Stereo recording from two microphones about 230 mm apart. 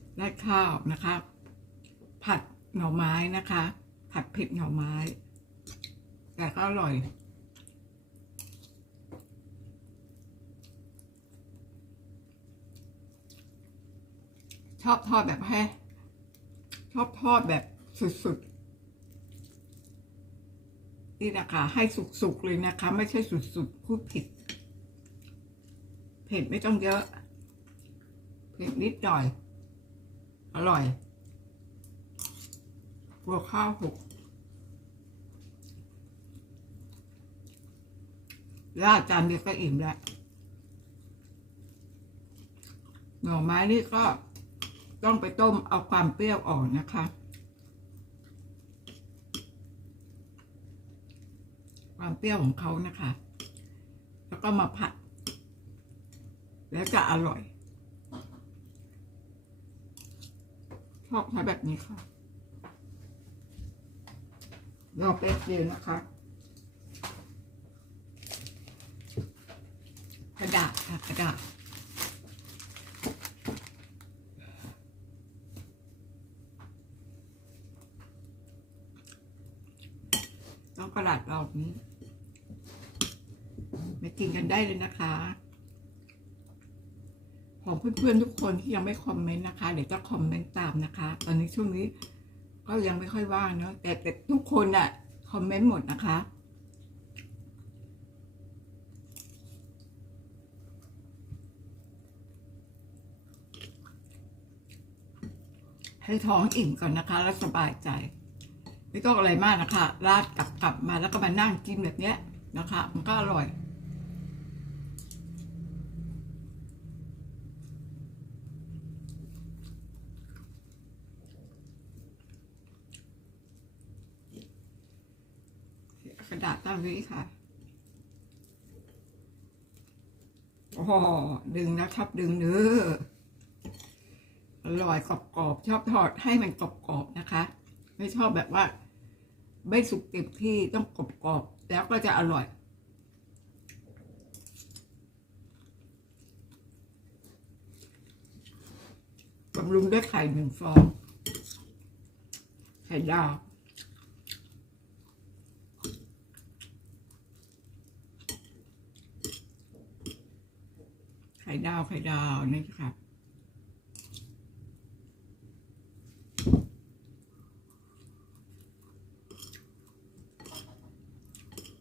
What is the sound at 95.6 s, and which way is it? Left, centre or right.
Speech, right.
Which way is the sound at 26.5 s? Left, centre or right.
Right.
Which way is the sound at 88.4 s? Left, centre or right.
Right.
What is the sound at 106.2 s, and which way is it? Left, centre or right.
Speech, right.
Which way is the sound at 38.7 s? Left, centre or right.
Right.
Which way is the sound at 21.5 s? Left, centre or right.
Right.